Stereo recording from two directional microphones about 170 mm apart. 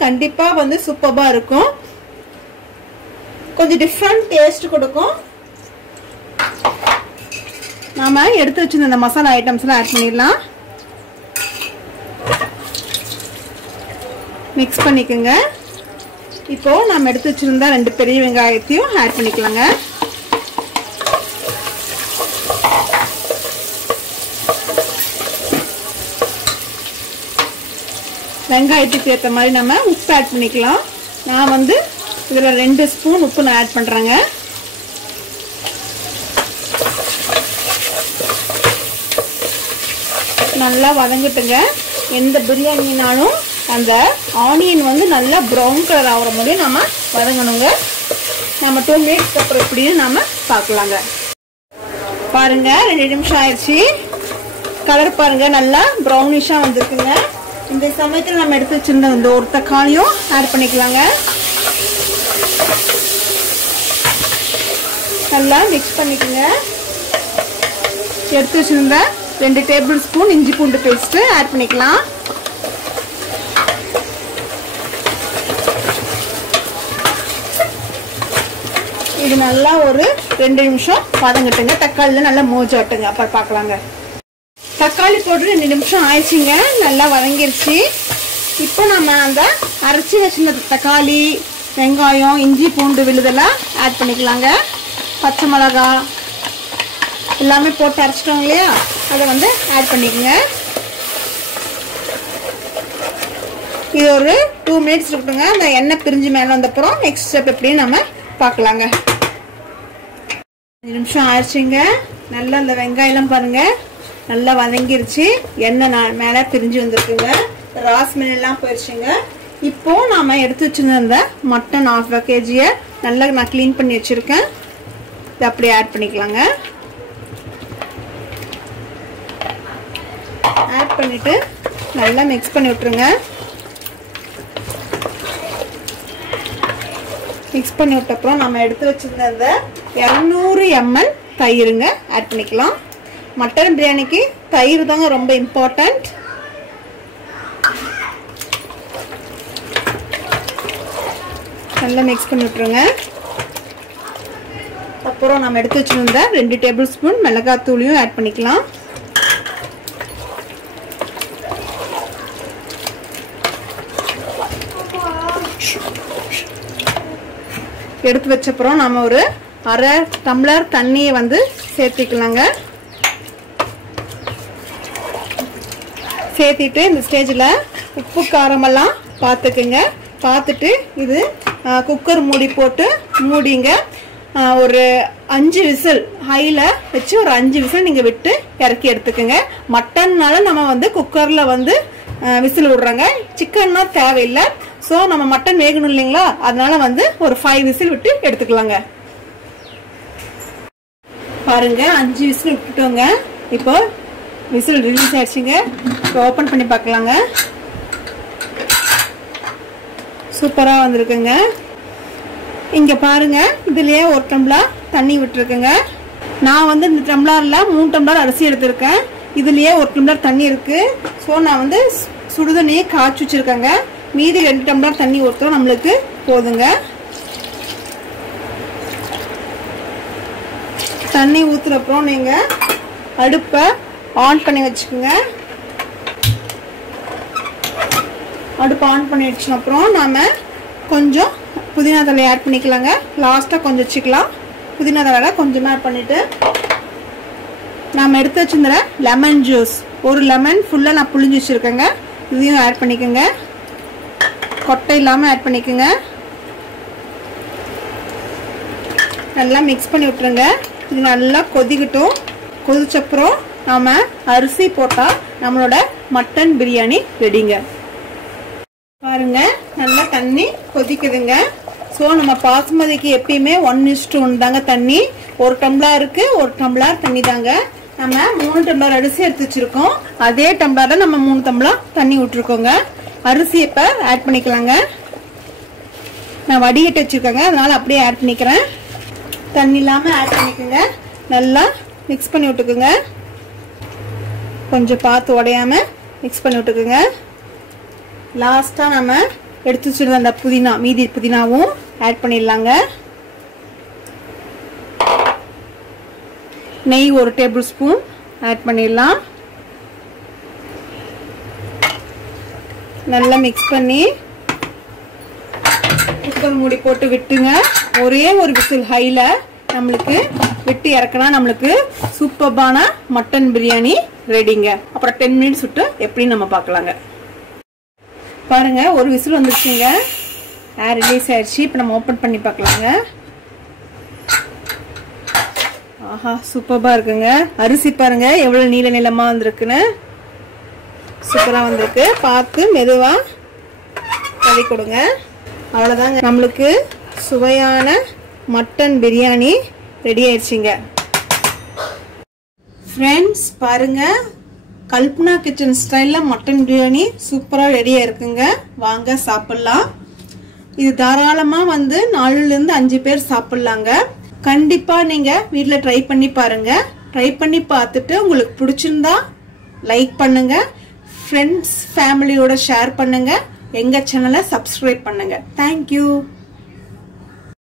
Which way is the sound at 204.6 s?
35° right (ahead or behind).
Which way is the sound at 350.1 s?
35° right (ahead or behind).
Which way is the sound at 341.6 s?
35° right (ahead or behind).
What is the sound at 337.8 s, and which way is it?
A woman's voice, 55° right (ahead or behind).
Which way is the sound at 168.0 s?
25° right (ahead or behind).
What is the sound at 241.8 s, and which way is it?
A woman's voice, 40° right (ahead or behind).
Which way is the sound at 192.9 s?
40° right (ahead or behind).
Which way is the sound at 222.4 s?
40° right (ahead or behind).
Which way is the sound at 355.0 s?
50° right (ahead or behind).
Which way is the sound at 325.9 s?
35° right (ahead or behind).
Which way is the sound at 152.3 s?
50° right (ahead or behind).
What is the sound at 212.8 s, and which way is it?
A woman's voice, 40° right (ahead or behind).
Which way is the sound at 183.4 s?
40° right (ahead or behind).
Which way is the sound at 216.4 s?
35° right (ahead or behind).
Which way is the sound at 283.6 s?
30° right (ahead or behind).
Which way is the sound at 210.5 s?
45° right (ahead or behind).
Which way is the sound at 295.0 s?
45° right (ahead or behind).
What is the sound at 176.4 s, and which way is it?
A woman's voice, 40° right (ahead or behind).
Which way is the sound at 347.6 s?
65° right (ahead or behind).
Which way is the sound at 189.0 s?
35° right (ahead or behind).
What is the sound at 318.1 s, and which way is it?
Speech, 40° right (ahead or behind).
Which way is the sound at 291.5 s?
55° right (ahead or behind).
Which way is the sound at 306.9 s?
30° right (ahead or behind).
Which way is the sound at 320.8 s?
40° right (ahead or behind).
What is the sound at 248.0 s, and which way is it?
A woman's voice, 40° right (ahead or behind).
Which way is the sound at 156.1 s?
30° right (ahead or behind).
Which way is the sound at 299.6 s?
35° right (ahead or behind).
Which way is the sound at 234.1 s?
10° right (ahead or behind).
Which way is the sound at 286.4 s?
35° right (ahead or behind).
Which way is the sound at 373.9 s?
50° right (ahead or behind).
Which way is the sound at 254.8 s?
30° right (ahead or behind).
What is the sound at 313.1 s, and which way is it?
Speech, 45° right (ahead or behind).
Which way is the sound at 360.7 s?
50° right (ahead or behind).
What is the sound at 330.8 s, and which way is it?
A woman's voice, 50° right (ahead or behind).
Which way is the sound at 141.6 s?
45° right (ahead or behind).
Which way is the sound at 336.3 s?
35° right (ahead or behind).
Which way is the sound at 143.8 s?
50° right (ahead or behind).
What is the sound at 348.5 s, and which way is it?
A woman's voice, 55° right (ahead or behind).